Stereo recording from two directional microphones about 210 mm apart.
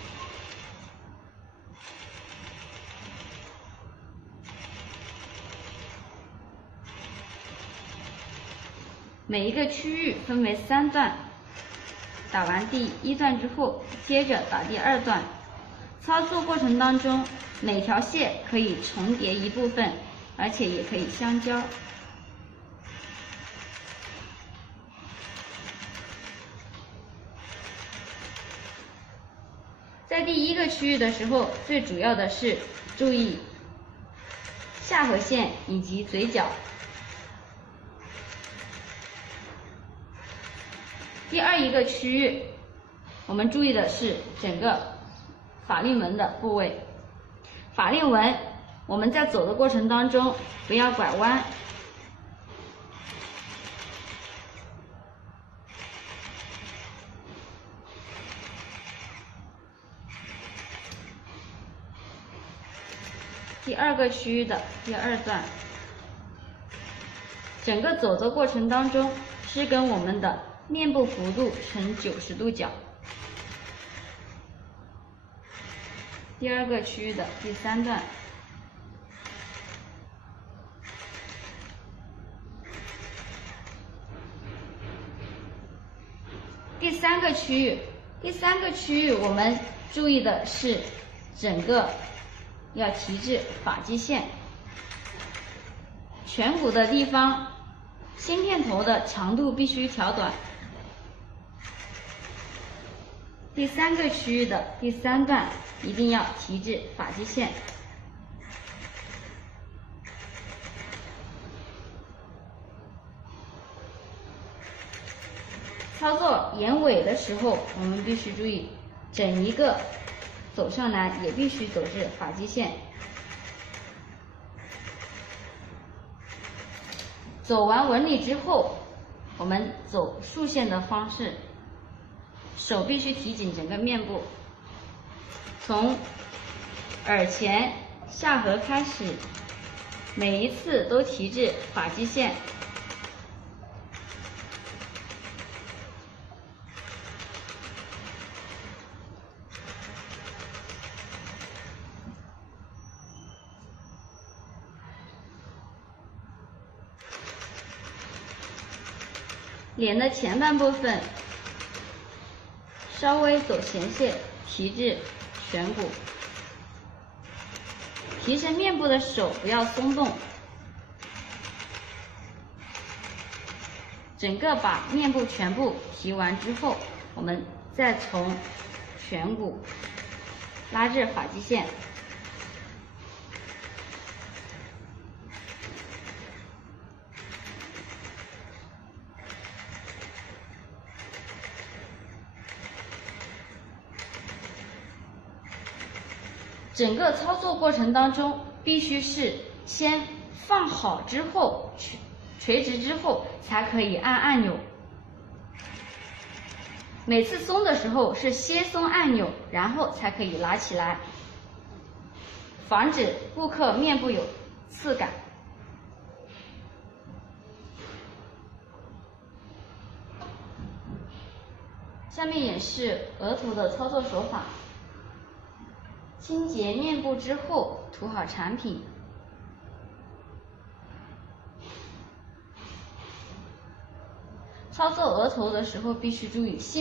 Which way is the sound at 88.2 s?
15° left (ahead or behind).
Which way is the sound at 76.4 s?
10° left (ahead or behind).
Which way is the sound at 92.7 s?
20° left (ahead or behind).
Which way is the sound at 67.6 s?
10° left (ahead or behind).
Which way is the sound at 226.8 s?
15° left (ahead or behind).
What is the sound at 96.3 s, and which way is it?
A woman's voice, 15° left (ahead or behind).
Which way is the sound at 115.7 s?
10° left (ahead or behind).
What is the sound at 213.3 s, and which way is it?
A woman's voice, 10° left (ahead or behind).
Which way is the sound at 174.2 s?
10° left (ahead or behind).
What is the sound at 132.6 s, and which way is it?
A woman's voice, 10° left (ahead or behind).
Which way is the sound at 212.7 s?
10° left (ahead or behind).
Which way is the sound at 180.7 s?
5° left (ahead or behind).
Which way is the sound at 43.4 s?
10° left (ahead or behind).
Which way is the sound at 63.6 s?
10° left (ahead or behind).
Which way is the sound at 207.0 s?
15° left (ahead or behind).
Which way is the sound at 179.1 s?
10° left (ahead or behind).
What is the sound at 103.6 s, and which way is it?
A woman's voice, 10° left (ahead or behind).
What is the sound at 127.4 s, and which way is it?
A woman's voice, 15° left (ahead or behind).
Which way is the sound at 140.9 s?
5° left (ahead or behind).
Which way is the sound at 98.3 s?
15° left (ahead or behind).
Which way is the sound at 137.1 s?
10° left (ahead or behind).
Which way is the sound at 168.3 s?
10° left (ahead or behind).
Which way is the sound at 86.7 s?
10° left (ahead or behind).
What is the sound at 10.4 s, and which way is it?
A woman's voice, 10° left (ahead or behind).